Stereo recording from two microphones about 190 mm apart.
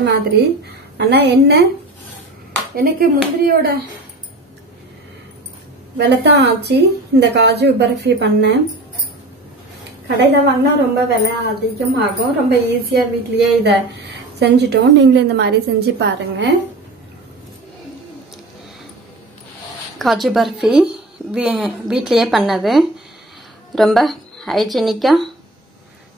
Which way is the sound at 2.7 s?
50° right (ahead or behind).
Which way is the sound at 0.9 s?
60° right (ahead or behind).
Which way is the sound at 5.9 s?
60° right (ahead or behind).